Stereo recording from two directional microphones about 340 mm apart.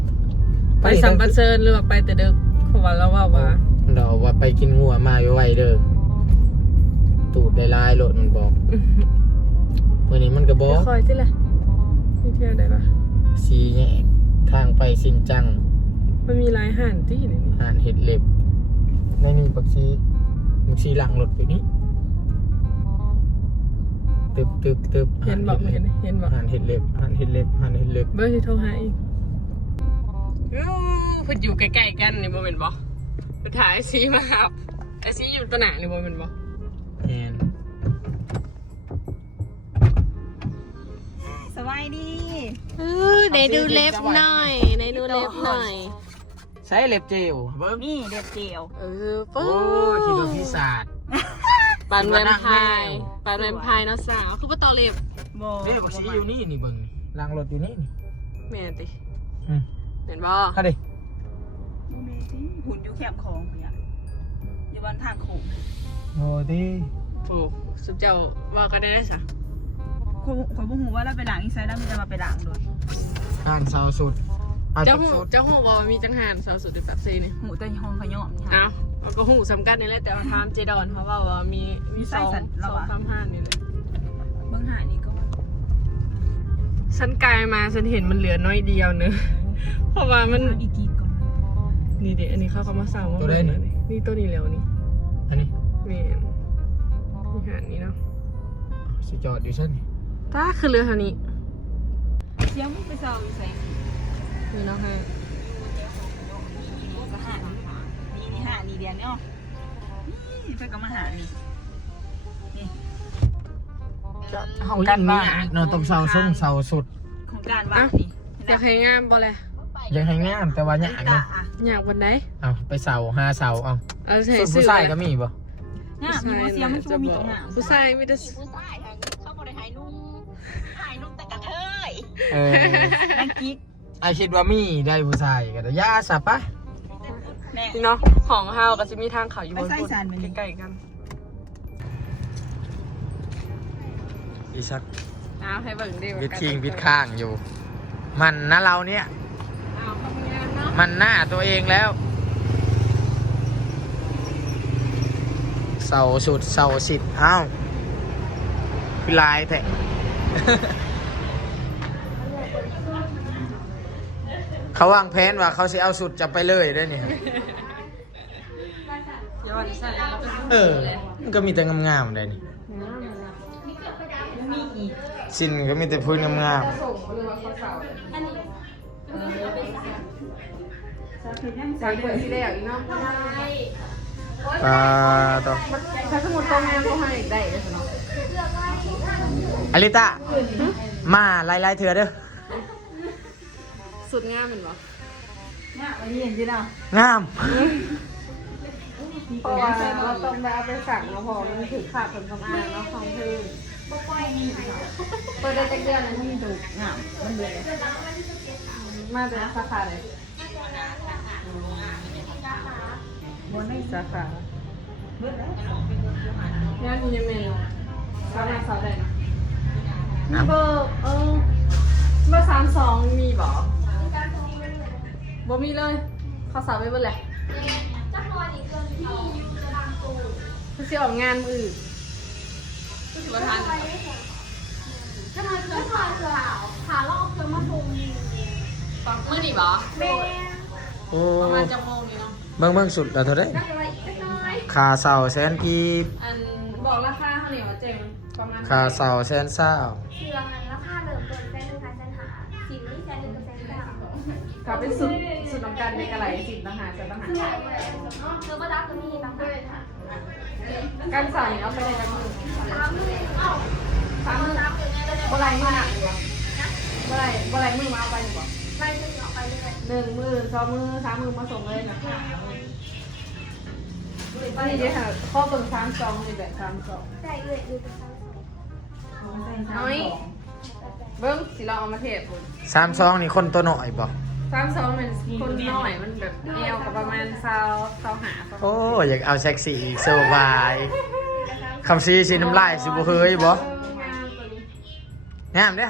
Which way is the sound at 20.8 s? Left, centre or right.
Centre.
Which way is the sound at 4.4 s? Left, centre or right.
Centre.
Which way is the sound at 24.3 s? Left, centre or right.
Centre.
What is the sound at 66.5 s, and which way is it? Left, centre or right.
Speech, centre.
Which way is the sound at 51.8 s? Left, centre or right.
Centre.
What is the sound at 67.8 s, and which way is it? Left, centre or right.
Speech, left.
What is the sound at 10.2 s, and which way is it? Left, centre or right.
Speech, centre.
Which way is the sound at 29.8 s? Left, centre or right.
Centre.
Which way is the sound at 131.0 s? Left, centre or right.
Centre.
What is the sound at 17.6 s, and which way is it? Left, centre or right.
Speech, centre.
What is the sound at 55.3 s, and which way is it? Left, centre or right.
Speech, centre.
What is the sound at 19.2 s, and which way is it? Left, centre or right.
Speech, centre.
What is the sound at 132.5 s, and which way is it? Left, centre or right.
Speech, left.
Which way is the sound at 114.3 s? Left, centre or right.
Centre.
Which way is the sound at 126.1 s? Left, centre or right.
Left.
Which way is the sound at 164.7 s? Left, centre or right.
Centre.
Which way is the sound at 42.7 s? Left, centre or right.
Centre.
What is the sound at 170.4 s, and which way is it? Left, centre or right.
A man's voice, centre.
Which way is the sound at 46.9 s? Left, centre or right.
Right.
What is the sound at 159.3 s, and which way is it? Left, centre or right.
Speech, centre.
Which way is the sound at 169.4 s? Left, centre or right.
Centre.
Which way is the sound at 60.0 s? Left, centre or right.
Centre.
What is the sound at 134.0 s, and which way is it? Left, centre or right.
Speech, centre.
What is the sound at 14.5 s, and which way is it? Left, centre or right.
Speech, centre.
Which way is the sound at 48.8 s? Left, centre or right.
Centre.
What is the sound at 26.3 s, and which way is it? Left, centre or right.
Speech, centre.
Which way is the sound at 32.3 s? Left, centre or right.
Centre.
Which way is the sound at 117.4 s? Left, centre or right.
Left.